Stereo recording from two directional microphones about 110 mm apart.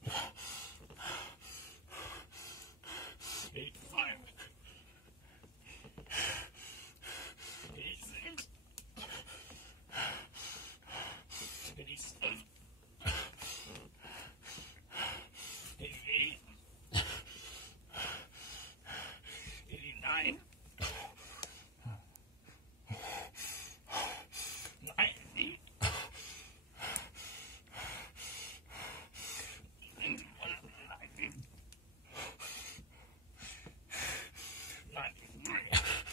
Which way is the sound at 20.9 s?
25° left (ahead or behind).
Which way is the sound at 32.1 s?
20° left (ahead or behind).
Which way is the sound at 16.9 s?
45° left (ahead or behind).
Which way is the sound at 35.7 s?
40° left (ahead or behind).